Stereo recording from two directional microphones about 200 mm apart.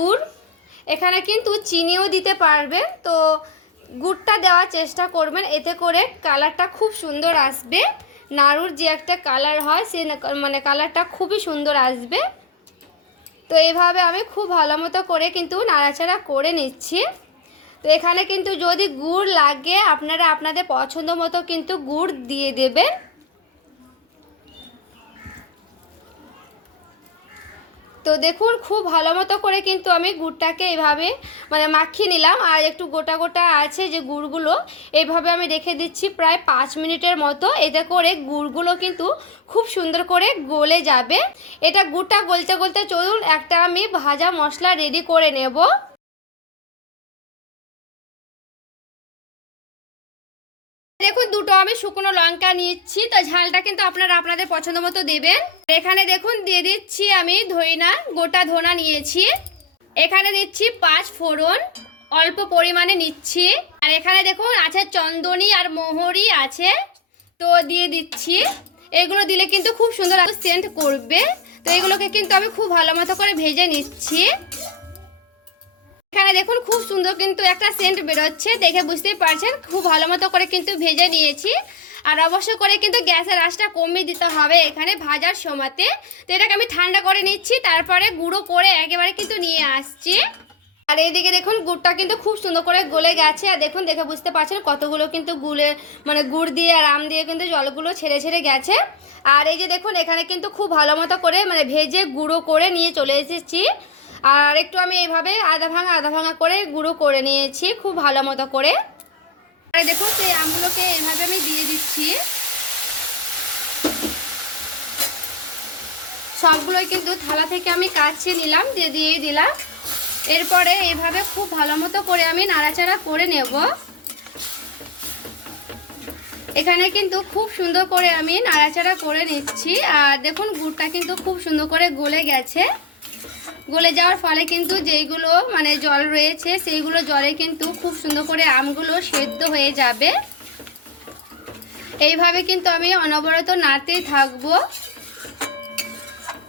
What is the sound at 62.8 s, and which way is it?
A woman's voice, 40° left (ahead or behind).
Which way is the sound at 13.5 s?
30° left (ahead or behind).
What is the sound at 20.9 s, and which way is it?
A woman's voice, 30° left (ahead or behind).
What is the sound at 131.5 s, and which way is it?
A woman's voice, 55° left (ahead or behind).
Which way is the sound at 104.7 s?
35° left (ahead or behind).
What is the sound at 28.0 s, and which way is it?
A woman's voice, 30° left (ahead or behind).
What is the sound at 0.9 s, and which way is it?
A woman's voice, 40° left (ahead or behind).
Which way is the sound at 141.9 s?
50° left (ahead or behind).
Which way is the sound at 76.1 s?
45° left (ahead or behind).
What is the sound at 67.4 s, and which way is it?
Speech, 50° left (ahead or behind).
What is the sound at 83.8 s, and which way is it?
A woman's voice, 50° left (ahead or behind).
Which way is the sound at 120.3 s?
45° left (ahead or behind).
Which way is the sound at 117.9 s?
55° left (ahead or behind).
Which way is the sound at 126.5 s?
55° left (ahead or behind).